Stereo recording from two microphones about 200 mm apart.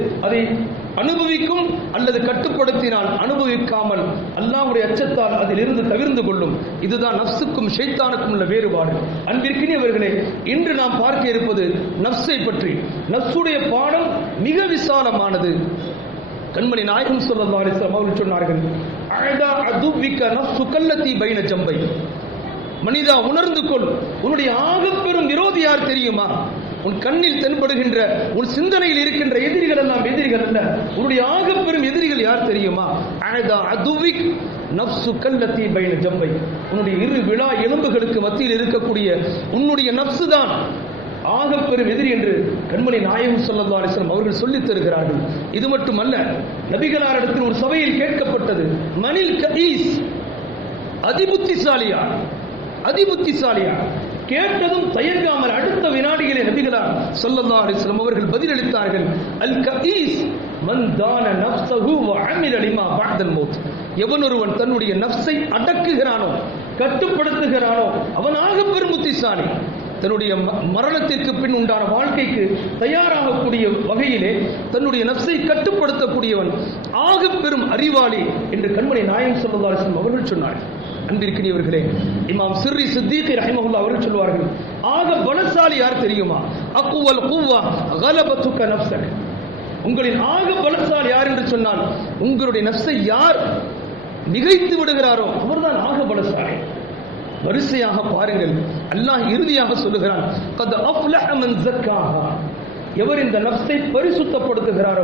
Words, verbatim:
அதை அனுபவிக்கும் அல்லது கட்டுப்படுத்தினால் அனுபவிக்காமல் அல்லாஹ்வுடைய அச்சத்தால் அதிலிருந்து தவிர்ந்து கொள்ளும். இதுதான் நஃப்ஸுக்கும் ஷைத்தானுக்கும் உள்ள வேறுபாடு. அன்பிற்கினியவர்களே, இன்று நாம் பார்க்க இருப்பது நஃப்ஸை பற்றி. நஃப்ஸுடைய பாடம் மிக விசாலமானது. கண்மணி நாயகம் ஸல்லல்லாஹு அலைஹி வஸல்லம் அவர்கள் சொன்னார்கள், அஅதா அதுவிக நஃப்ஸுகல்லதி பைன ஜம்பை. மனிதா, உணர்ந்து கொள், உன்னுடைய ஆகப்பெரும் விரோதி யார் தெரியுமா? உன் கண்ணில் தென்படுகின்ற, உன் சிந்தனையில் இருக்கின்ற எதிரிகள் எல்லாம் எதிரிகள் அல்ல. உன்னுடைய ஆகப்பெரும் எதிரிகள் யார் தெரியுமா? அஅதா அதுவிக் நஃப்ஸுகல்லதி பைன ஜம்பை. உன்னுடைய இரு விழா எலும்புகளுக்கு மத்தியில் இருக்கக்கூடிய உன்னுடைய நஃப்ஸு தான் ஆகப்பெரும் எதிரி என்று கண்மணி நாயகம் ஸல்லல்லாஹு அலைஹி வஸல்லம் அவர்கள் சொல்லித் தருகிறார்கள். இது மட்டுமல்ல, நபிகளாரிடத்தில் ஒரு சபையில் கேட்கப்பட்டது, மனில் கஈஸ், அதிபுத்திசாலியா? அதிபுத்திசாலியா? கேட்டதும் தயங்காமல் அடுத்த வினாடிகளே நபிகளார் ஸல்லல்லாஹு அலைஹி வஸல்லம் அவர்கள் பதிலளித்தார்கள், அல் கஈஸ் மன் தான நஃப்ஸஹு வ அமில லிமா பஅதல் மௌத். எவன் ஒருவன் தன்னுடைய நஃப்ஸை அடக்குகிறானோ, கட்டுப்படுத்துகிறானோ, அவன் ஆகப்பெரும் புத்திசாலி. தன்னுடைய மரணத்திற்கு பின் உண்டான வாழ்க்கைக்கு தயாராகக்கூடிய வகையிலே தன்னுடைய நஃப்ஸை கட்டுப்படுத்தக்கூடியவன் ஆக பெரும் அறிவாளி என்று கண்மணி நாயகம் ஸல்லல்லாஹு அலைஹி வஸல்லம் அவர்கள் சொன்னார்கள். அன்பிற்கினியவர்களே, இமாம் சிர்ரி சித்தீக் ரஹிமஹுல்லாஹ் அவர்கள் சொல்வார்கள், ஆக பலசாலி யார் தெரியுமா? அக்வல் குவ்வா கலபத்துக நஃப்ஸக. உங்களின் ஆக பலசாலி யார் என்று சொன்னால், உங்களுடைய நஃப்ஸை யார் மிகைத்து விடுகிறாரோ அவர்தான் ஆக பலசாலி. வரிசையாக பாருங்கள், அல்லாஹ் இறுதியாக சொல்லுகிறான், கத் அஃப்லஹ மன் ஸக்காஹா. எவர் இந்த நஃப்ஸை பரிசுத்தப்படுத்துகிறாரோ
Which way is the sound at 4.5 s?
40° right (ahead or behind).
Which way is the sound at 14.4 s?
50° right (ahead or behind).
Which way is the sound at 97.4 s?
50° right (ahead or behind).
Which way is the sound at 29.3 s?
45° right (ahead or behind).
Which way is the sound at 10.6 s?
50° right (ahead or behind).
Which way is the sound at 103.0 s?
45° right (ahead or behind).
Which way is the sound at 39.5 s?
55° right (ahead or behind).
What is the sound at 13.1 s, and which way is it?
A man's voice, 40° right (ahead or behind).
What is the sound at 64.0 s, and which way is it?
A man's voice, 55° right (ahead or behind).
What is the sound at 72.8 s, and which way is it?
A man's voice, 45° right (ahead or behind).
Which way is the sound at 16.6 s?
50° right (ahead or behind).